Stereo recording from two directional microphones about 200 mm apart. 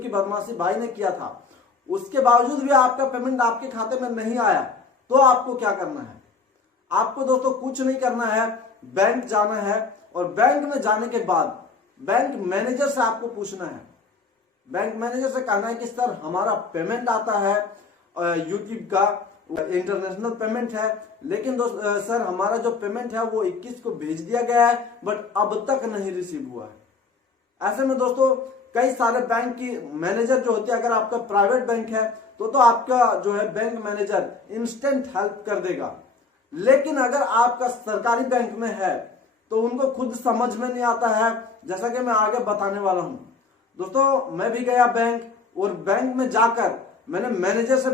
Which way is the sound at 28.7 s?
5° right (ahead or behind).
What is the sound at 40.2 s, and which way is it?
A woman's voice, 10° right (ahead or behind).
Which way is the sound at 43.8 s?
5° right (ahead or behind).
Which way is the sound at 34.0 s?
10° right (ahead or behind).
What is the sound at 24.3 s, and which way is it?
Speech, 5° right (ahead or behind).